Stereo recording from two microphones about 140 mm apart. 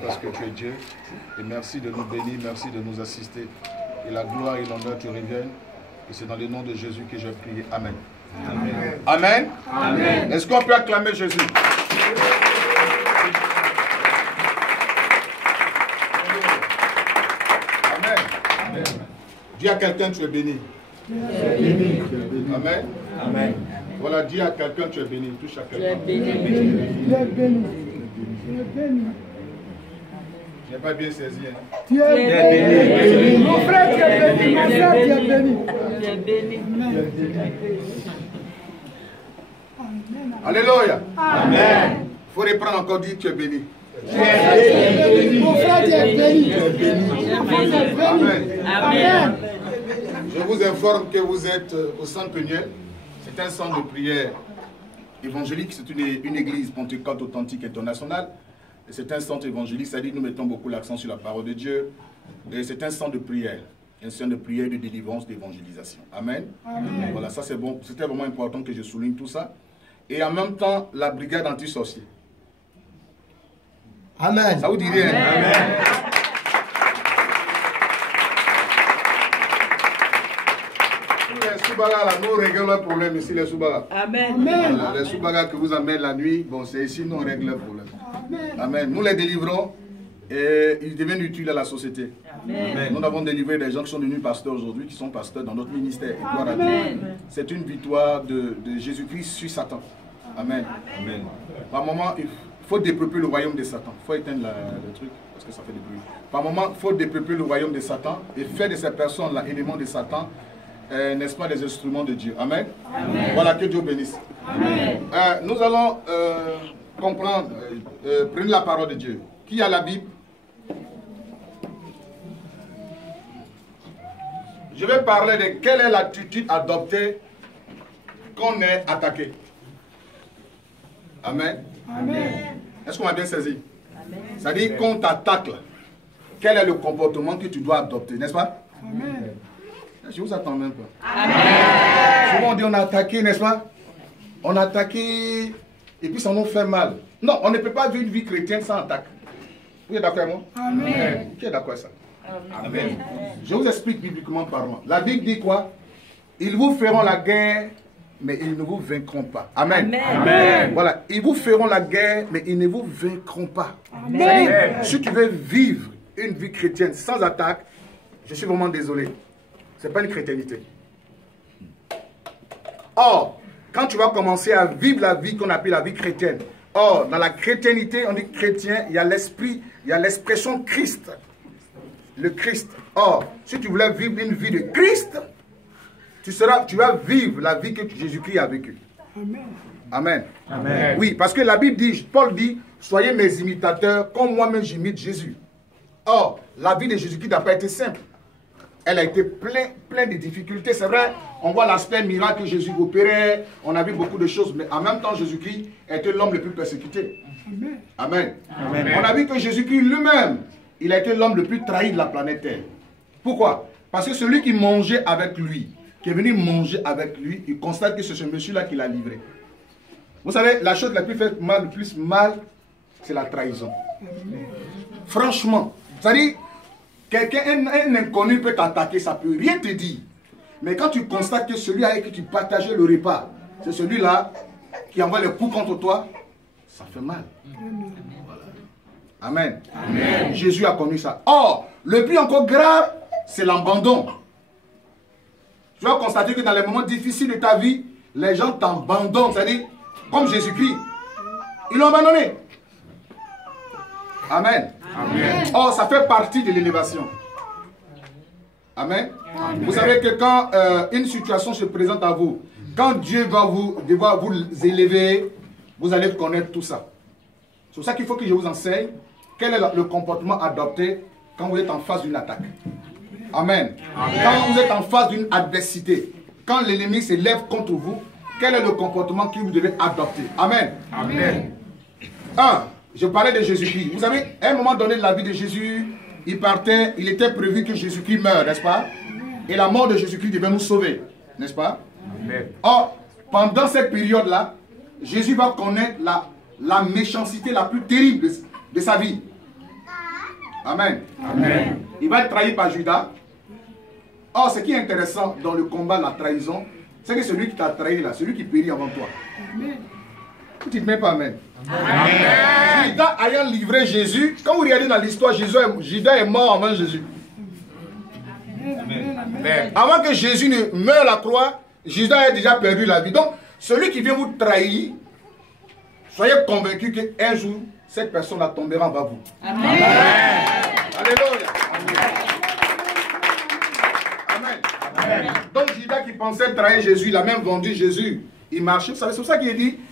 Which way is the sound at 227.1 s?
10° right (ahead or behind).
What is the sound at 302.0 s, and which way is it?
A man's voice, 10° right (ahead or behind).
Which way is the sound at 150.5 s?
35° right (ahead or behind).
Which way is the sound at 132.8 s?
Centre (ahead or behind).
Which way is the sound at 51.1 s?
75° right (ahead or behind).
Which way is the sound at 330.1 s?
30° right (ahead or behind).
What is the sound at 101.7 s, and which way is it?
A man's voice, 5° right (ahead or behind).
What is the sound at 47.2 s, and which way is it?
A man's voice, 5° right (ahead or behind).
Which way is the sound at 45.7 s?
20° right (ahead or behind).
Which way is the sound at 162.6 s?
25° right (ahead or behind).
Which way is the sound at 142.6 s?
15° right (ahead or behind).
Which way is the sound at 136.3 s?
5° right (ahead or behind).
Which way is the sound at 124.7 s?
50° right (ahead or behind).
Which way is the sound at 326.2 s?
10° right (ahead or behind).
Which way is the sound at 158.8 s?
30° right (ahead or behind).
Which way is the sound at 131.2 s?
10° right (ahead or behind).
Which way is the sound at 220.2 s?
10° right (ahead or behind).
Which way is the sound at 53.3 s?
Centre (ahead or behind).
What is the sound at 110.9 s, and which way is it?
A man's voice, centre (ahead or behind).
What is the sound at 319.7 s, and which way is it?
A man's voice, 10° right (ahead or behind).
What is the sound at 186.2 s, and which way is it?
Speech, 25° right (ahead or behind).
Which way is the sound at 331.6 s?
60° right (ahead or behind).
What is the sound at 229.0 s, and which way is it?
Speech, 5° right (ahead or behind).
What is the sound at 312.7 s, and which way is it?
A man's voice, 10° right (ahead or behind).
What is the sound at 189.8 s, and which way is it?
Speech, 30° right (ahead or behind).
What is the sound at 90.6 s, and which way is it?
A man's voice, centre (ahead or behind).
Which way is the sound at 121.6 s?
75° right (ahead or behind).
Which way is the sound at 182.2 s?
20° right (ahead or behind).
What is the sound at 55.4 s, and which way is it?
Speech, centre (ahead or behind).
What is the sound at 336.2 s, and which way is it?
A man's voice, 10° right (ahead or behind).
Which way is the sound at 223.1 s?
5° right (ahead or behind).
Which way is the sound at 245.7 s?
10° right (ahead or behind).